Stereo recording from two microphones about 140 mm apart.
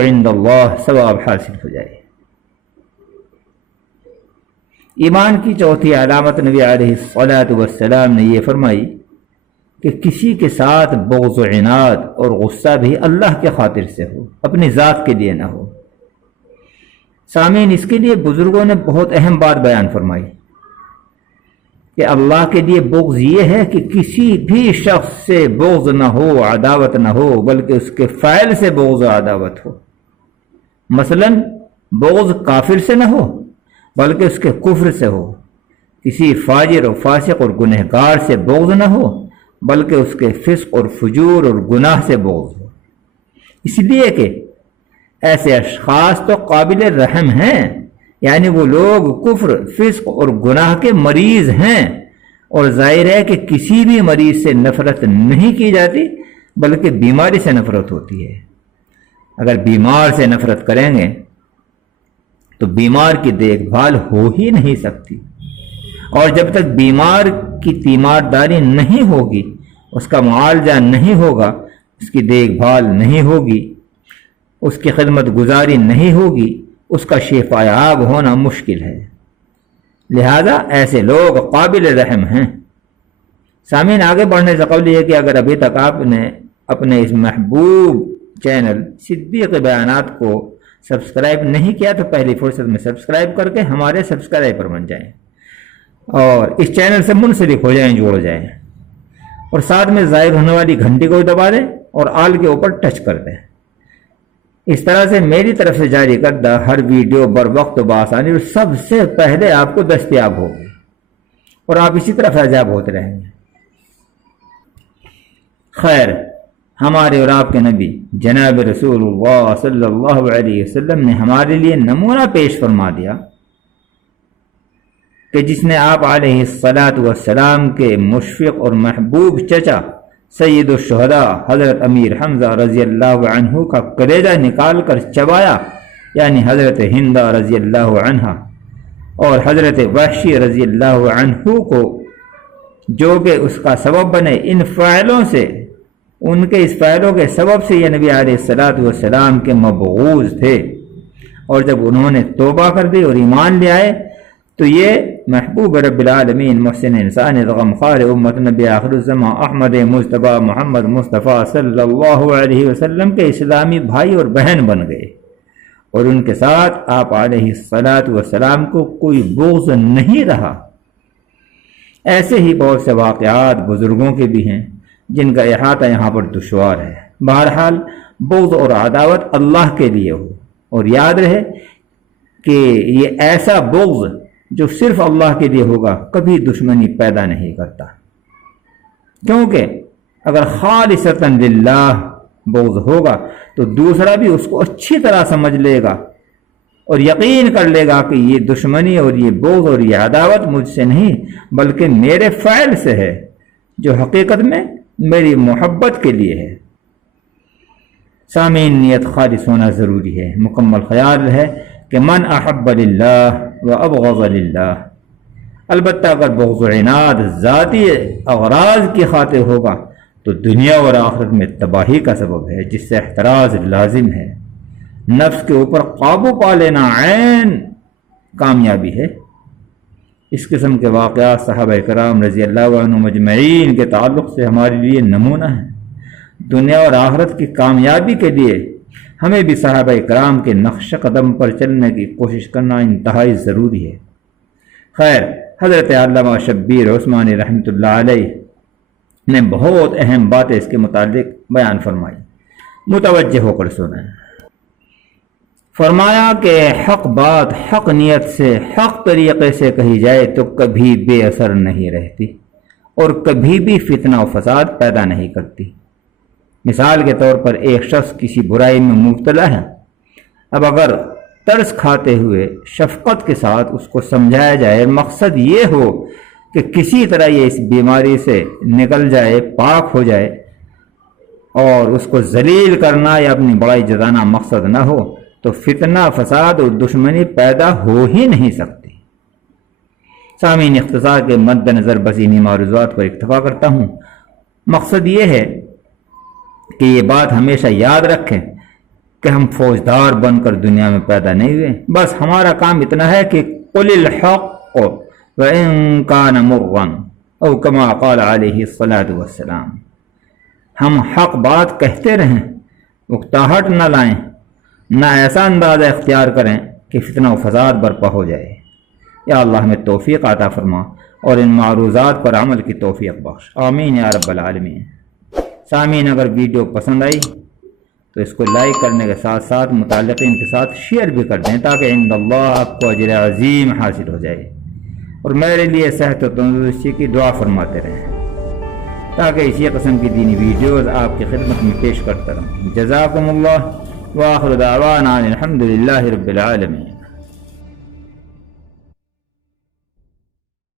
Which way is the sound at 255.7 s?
60° right (ahead or behind).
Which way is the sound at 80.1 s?
60° right (ahead or behind).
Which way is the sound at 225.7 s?
50° right (ahead or behind).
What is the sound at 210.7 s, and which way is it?
A man's voice, 60° right (ahead or behind).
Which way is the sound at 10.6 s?
65° right (ahead or behind).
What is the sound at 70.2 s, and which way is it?
A man's voice, 60° right (ahead or behind).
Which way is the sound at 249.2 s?
55° right (ahead or behind).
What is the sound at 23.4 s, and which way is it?
A man's voice, 60° right (ahead or behind).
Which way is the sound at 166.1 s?
70° right (ahead or behind).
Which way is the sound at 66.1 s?
55° right (ahead or behind).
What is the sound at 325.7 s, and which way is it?
A man's voice, 60° right (ahead or behind).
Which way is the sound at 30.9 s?
60° right (ahead or behind).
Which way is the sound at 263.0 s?
65° right (ahead or behind).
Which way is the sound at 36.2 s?
55° right (ahead or behind).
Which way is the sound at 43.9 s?
55° right (ahead or behind).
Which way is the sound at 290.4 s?
65° right (ahead or behind).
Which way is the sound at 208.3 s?
60° right (ahead or behind).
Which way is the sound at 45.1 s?
70° right (ahead or behind).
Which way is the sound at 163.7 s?
65° right (ahead or behind).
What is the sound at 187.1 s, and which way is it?
A man's voice, 65° right (ahead or behind).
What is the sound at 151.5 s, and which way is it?
A man's voice, 60° right (ahead or behind).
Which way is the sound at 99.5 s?
65° right (ahead or behind).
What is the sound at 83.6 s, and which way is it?
A man's voice, 60° right (ahead or behind).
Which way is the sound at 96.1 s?
60° right (ahead or behind).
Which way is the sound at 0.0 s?
60° right (ahead or behind).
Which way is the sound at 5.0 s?
65° right (ahead or behind).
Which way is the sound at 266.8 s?
60° right (ahead or behind).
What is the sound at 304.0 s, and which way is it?
A man's voice, 60° right (ahead or behind).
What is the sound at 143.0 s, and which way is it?
A man's voice, 60° right (ahead or behind).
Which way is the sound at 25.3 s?
60° right (ahead or behind).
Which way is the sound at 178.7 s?
60° right (ahead or behind).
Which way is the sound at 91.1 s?
60° right (ahead or behind).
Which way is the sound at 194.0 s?
70° right (ahead or behind).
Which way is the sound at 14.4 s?
55° right (ahead or behind).